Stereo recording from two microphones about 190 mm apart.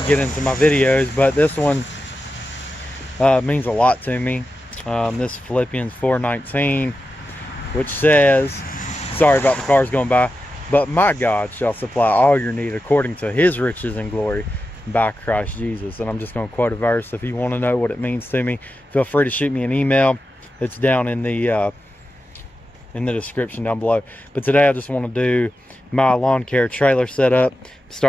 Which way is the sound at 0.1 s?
5° left (ahead or behind).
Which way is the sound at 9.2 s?
10° left (ahead or behind).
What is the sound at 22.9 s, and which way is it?
Speech, 5° left (ahead or behind).